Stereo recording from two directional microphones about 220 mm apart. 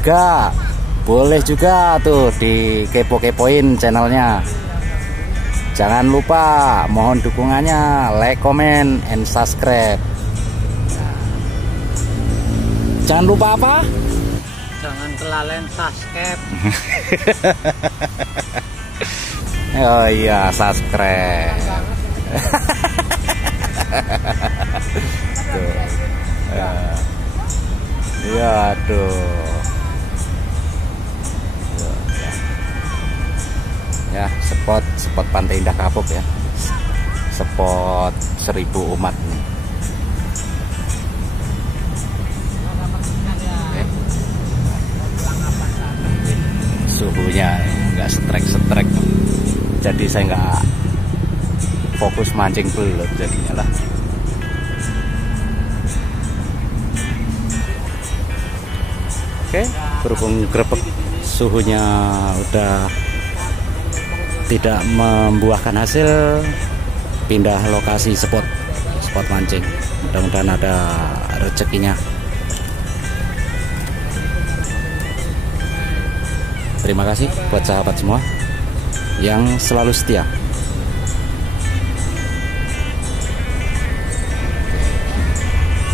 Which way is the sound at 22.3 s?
10° right (ahead or behind).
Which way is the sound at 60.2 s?
Centre (ahead or behind).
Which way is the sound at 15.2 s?
10° left (ahead or behind).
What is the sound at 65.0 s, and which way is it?
Speech, 30° right (ahead or behind).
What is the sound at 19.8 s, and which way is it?
Speech, 15° right (ahead or behind).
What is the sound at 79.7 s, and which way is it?
Speech, 30° right (ahead or behind).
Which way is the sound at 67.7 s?
30° right (ahead or behind).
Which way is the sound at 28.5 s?
10° right (ahead or behind).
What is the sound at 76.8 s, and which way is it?
Speech, 25° right (ahead or behind).